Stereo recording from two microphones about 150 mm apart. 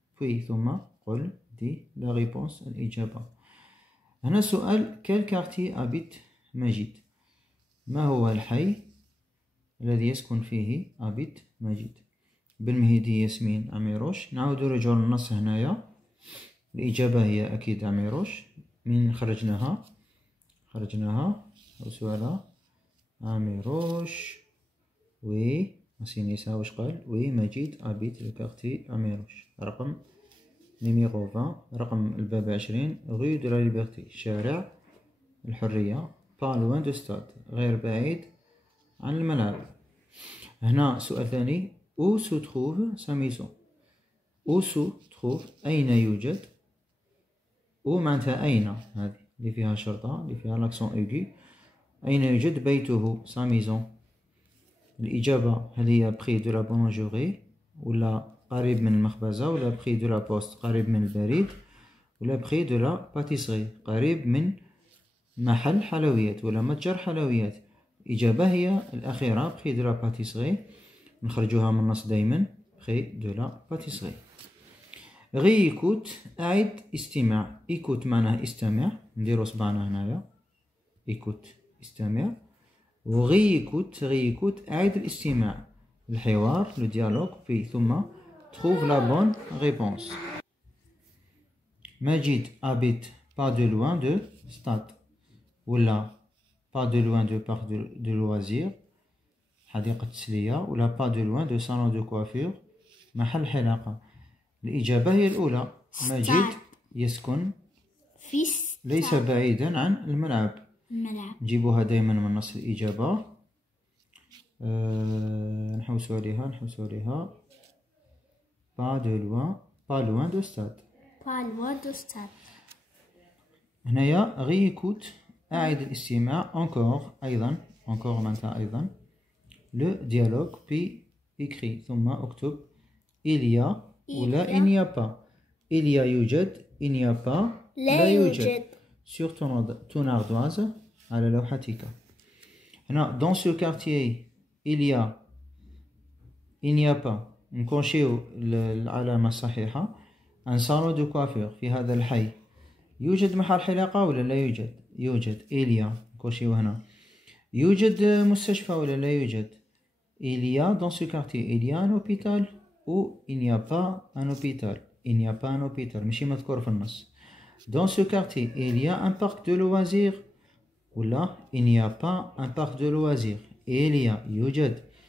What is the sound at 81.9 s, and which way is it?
Speech, 10° right (ahead or behind).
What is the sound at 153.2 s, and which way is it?
Speech, centre (ahead or behind).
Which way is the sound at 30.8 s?
10° right (ahead or behind).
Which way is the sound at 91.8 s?
10° right (ahead or behind).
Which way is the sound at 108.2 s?
55° left (ahead or behind).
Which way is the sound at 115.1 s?
5° right (ahead or behind).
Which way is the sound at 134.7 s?
5° right (ahead or behind).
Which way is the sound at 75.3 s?
5° right (ahead or behind).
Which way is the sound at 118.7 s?
10° right (ahead or behind).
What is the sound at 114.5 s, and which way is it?
Mantra, 10° right (ahead or behind).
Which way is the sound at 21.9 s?
15° right (ahead or behind).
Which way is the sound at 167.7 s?
5° right (ahead or behind).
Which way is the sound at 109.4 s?
5° right (ahead or behind).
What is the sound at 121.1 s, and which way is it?
A woman's voice, 60° left (ahead or behind).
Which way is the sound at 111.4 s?
5° right (ahead or behind).